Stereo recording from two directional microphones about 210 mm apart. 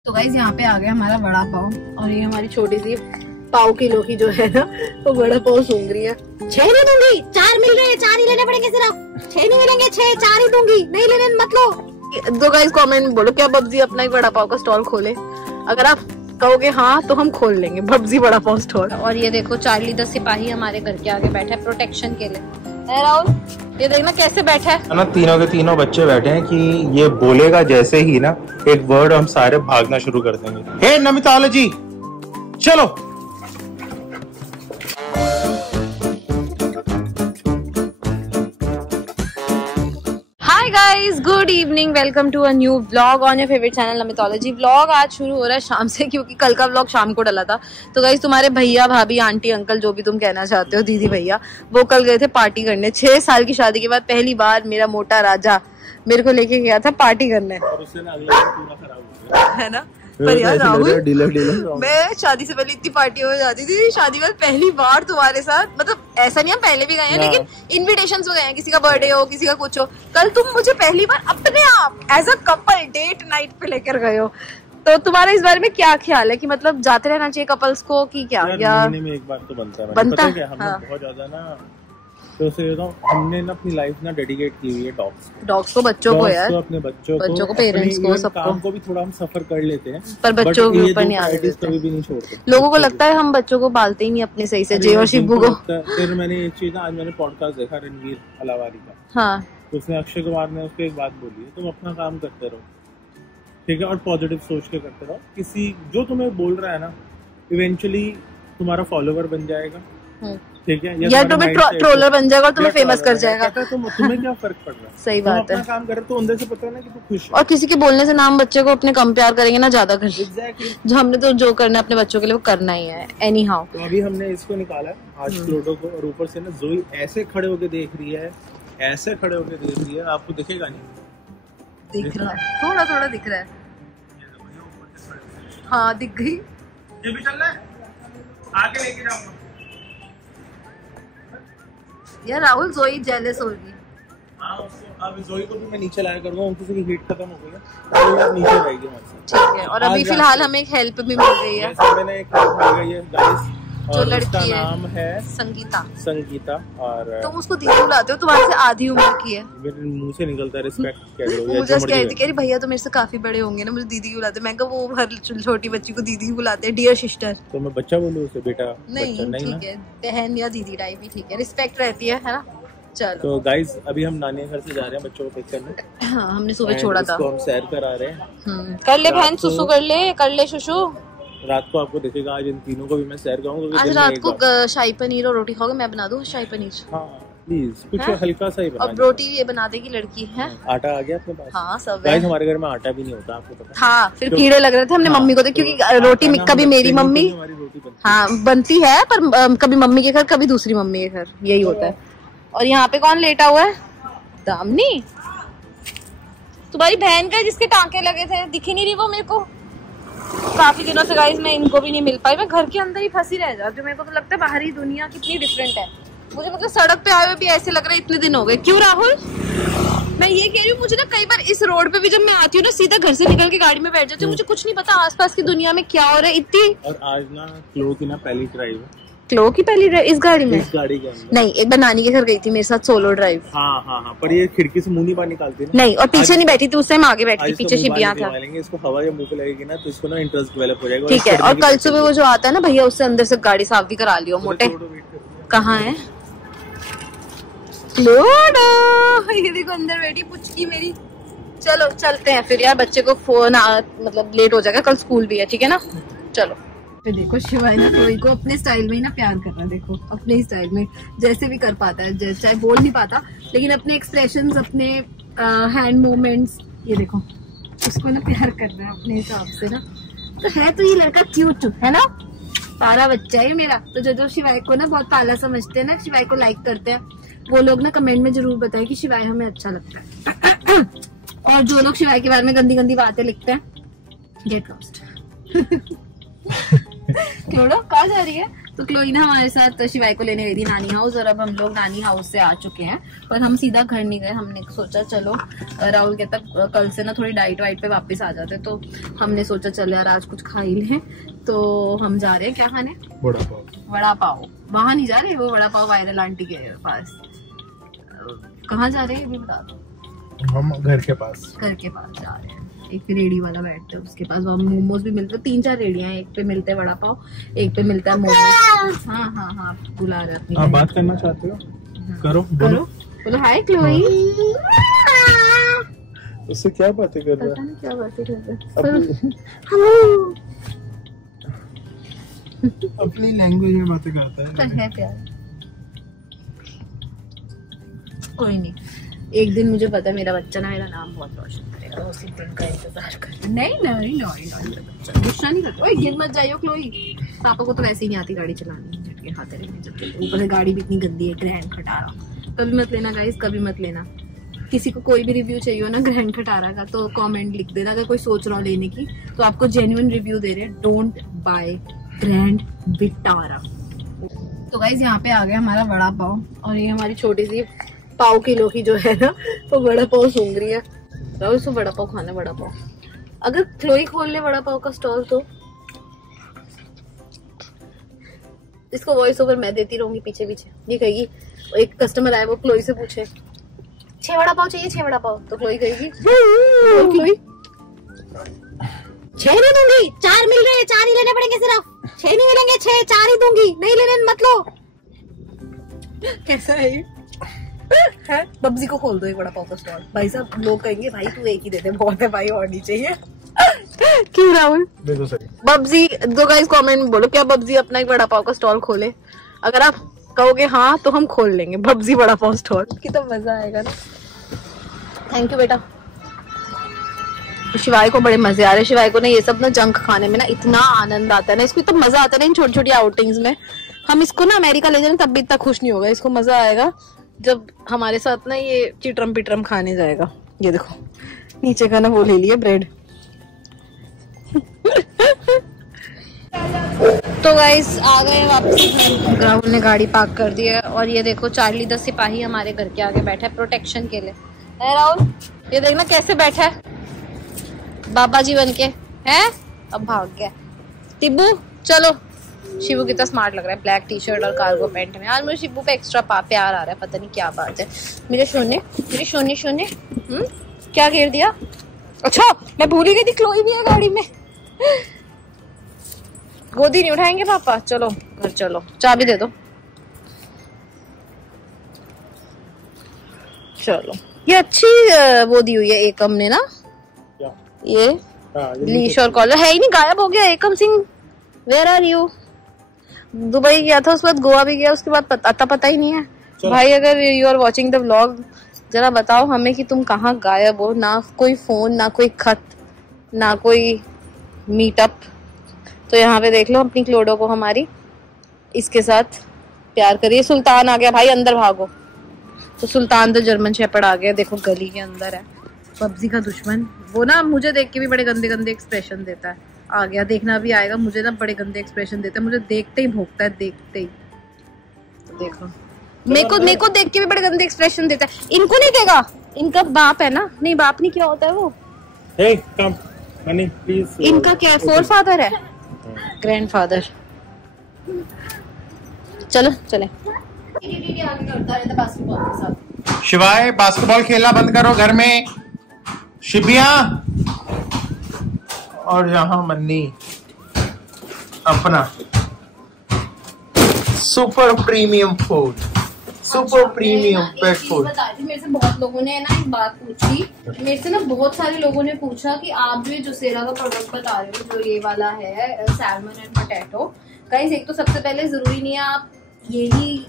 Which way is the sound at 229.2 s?
10° left (ahead or behind).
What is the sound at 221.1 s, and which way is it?
A woman's voice, 20° left (ahead or behind).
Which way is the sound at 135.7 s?
Centre (ahead or behind).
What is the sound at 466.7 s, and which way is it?
Speech, 10° left (ahead or behind).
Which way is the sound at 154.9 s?
5° left (ahead or behind).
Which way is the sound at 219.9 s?
30° left (ahead or behind).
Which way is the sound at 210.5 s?
5° left (ahead or behind).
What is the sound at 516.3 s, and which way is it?
Speech, 20° left (ahead or behind).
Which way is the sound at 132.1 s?
10° left (ahead or behind).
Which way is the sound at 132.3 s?
Centre (ahead or behind).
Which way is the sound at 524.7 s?
25° left (ahead or behind).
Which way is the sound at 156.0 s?
5° left (ahead or behind).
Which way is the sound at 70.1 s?
5° left (ahead or behind).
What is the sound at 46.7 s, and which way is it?
A woman's voice, 5° left (ahead or behind).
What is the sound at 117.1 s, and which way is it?
Speech, 15° left (ahead or behind).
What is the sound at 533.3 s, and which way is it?
A man's voice, 5° left (ahead or behind).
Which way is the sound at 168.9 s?
15° left (ahead or behind).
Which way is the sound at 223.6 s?
30° left (ahead or behind).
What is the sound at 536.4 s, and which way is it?
A man's voice, centre (ahead or behind).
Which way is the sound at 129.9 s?
20° left (ahead or behind).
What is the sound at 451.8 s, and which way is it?
A woman's voice, 20° left (ahead or behind).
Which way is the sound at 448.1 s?
Centre (ahead or behind).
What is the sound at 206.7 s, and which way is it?
Speech, centre (ahead or behind).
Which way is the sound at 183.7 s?
25° left (ahead or behind).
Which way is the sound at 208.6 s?
35° left (ahead or behind).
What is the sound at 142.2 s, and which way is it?
Speech, centre (ahead or behind).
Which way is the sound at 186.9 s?
5° left (ahead or behind).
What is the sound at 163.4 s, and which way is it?
Speech, 15° left (ahead or behind).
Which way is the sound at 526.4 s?
Centre (ahead or behind).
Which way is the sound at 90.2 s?
5° left (ahead or behind).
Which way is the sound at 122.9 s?
5° left (ahead or behind).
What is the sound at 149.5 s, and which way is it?
A man's voice, 15° left (ahead or behind).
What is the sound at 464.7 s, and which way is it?
Gasp, 15° left (ahead or behind).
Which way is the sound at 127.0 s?
5° left (ahead or behind).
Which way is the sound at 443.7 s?
5° right (ahead or behind).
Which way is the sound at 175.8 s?
30° left (ahead or behind).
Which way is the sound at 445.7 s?
10° right (ahead or behind).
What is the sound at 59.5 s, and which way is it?
Speech, 10° left (ahead or behind).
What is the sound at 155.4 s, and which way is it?
A woman's voice, 20° left (ahead or behind).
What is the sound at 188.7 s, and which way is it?
Speech, 15° left (ahead or behind).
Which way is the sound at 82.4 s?
15° left (ahead or behind).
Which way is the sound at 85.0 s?
10° left (ahead or behind).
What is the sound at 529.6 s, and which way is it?
A woman's voice, 25° left (ahead or behind).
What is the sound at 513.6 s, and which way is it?
Speech, centre (ahead or behind).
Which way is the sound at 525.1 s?
10° left (ahead or behind).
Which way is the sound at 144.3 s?
Centre (ahead or behind).